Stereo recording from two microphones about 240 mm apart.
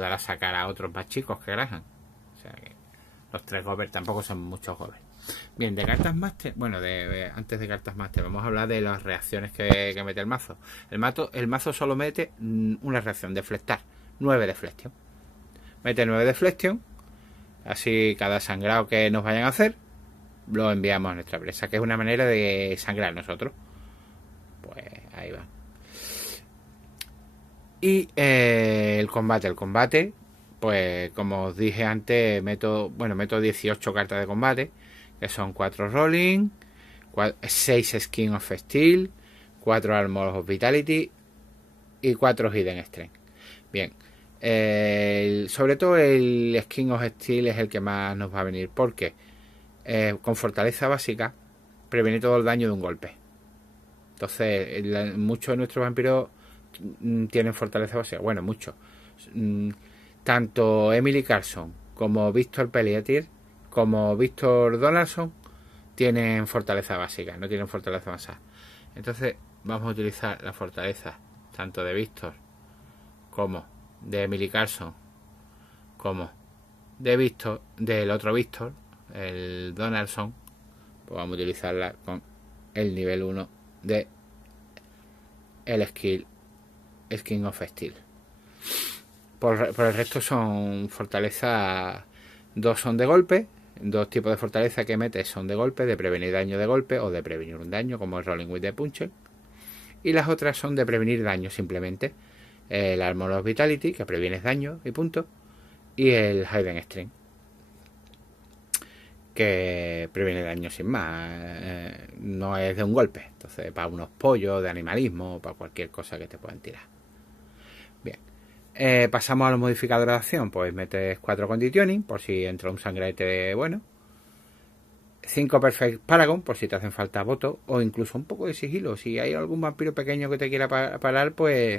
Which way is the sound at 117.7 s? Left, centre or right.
Centre.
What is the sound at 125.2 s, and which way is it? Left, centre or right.
Speech, centre.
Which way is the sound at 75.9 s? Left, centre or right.
Centre.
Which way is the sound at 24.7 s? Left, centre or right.
Centre.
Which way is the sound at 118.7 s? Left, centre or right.
Centre.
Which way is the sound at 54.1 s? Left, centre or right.
Centre.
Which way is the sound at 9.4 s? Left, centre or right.
Centre.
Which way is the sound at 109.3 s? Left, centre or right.
Centre.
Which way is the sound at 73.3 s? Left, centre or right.
Centre.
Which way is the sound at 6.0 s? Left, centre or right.
Left.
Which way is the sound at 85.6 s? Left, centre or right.
Centre.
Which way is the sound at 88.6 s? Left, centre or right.
Centre.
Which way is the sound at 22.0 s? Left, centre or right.
Centre.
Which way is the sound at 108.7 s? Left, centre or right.
Centre.